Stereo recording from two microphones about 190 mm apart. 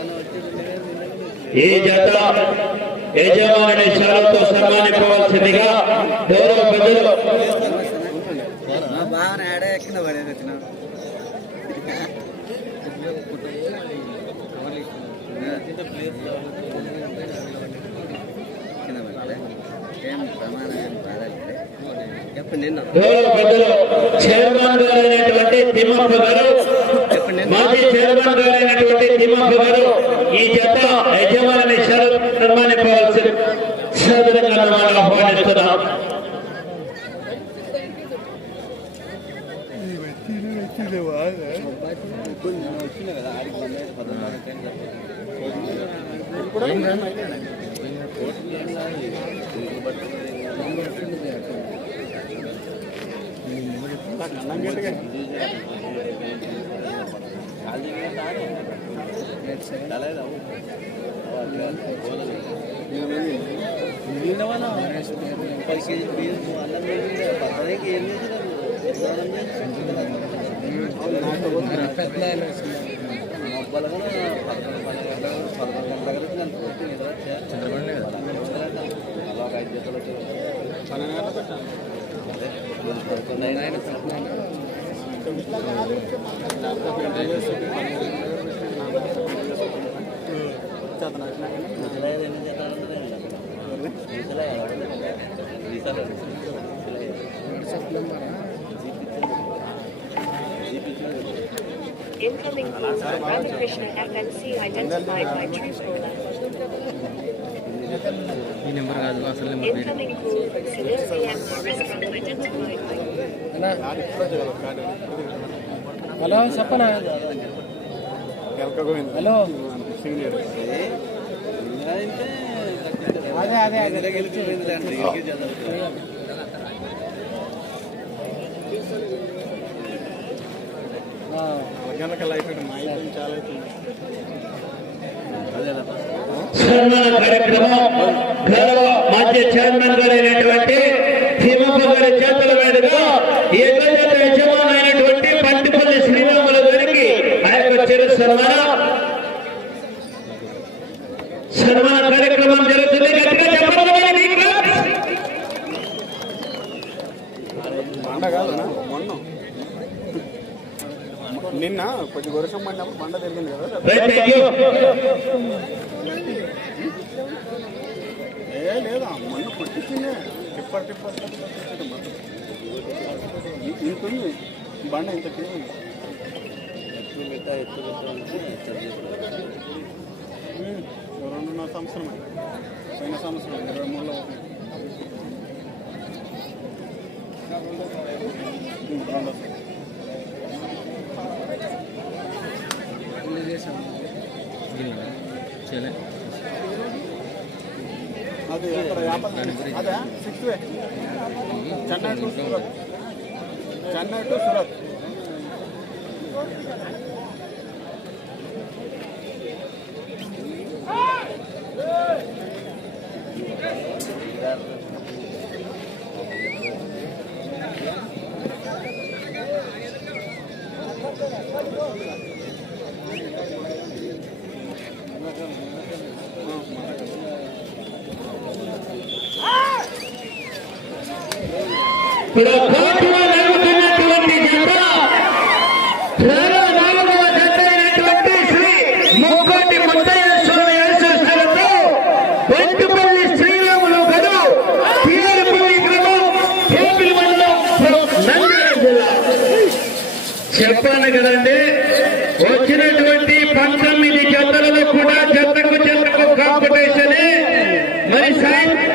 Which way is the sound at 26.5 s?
35° left (ahead or behind).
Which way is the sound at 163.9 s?
35° right (ahead or behind).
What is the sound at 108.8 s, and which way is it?
A man's voice, 65° left (ahead or behind).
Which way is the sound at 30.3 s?
35° right (ahead or behind).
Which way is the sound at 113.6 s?
45° left (ahead or behind).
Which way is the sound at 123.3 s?
35° left (ahead or behind).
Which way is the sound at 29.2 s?
35° right (ahead or behind).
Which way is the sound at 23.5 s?
35° right (ahead or behind).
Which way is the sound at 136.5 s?
35° right (ahead or behind).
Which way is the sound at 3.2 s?
35° right (ahead or behind).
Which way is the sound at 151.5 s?
35° right (ahead or behind).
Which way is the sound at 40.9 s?
40° left (ahead or behind).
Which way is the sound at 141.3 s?
35° right (ahead or behind).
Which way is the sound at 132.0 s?
10° left (ahead or behind).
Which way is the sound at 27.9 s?
35° right (ahead or behind).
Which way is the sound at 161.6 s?
10° left (ahead or behind).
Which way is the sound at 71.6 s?
50° left (ahead or behind).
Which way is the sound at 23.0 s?
35° right (ahead or behind).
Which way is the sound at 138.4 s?
35° right (ahead or behind).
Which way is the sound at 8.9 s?
65° left (ahead or behind).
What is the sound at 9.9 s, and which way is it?
Speech, 60° left (ahead or behind).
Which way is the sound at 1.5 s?
35° right (ahead or behind).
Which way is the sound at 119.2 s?
35° left (ahead or behind).